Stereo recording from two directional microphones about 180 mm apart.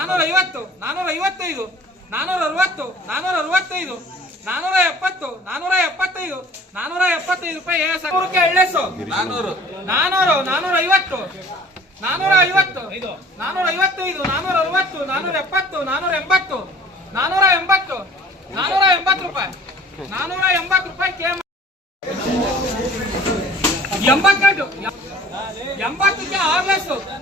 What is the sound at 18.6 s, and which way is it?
A man's voice, 25° right (ahead or behind).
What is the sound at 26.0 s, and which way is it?
A woman's voice, 5° right (ahead or behind).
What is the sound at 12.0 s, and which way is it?
A man's voice, 10° right (ahead or behind).